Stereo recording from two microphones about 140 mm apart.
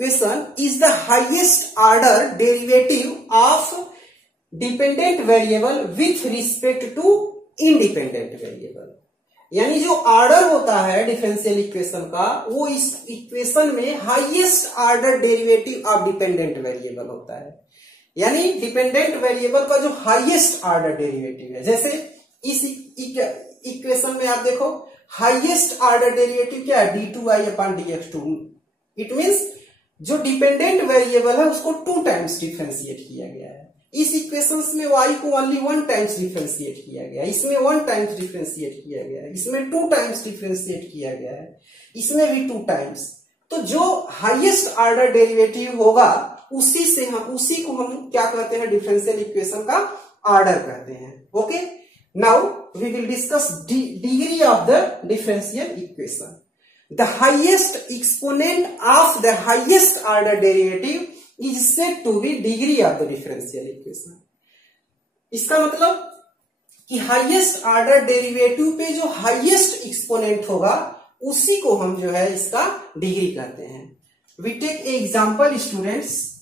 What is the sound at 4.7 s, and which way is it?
Speech, 15° left (ahead or behind).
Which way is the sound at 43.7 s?
20° left (ahead or behind).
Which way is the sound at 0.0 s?
15° left (ahead or behind).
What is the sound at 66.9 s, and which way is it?
A woman's voice, 15° left (ahead or behind).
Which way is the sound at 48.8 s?
25° left (ahead or behind).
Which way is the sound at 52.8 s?
15° left (ahead or behind).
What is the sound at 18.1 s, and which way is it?
Speech, 25° left (ahead or behind).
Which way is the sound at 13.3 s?
15° left (ahead or behind).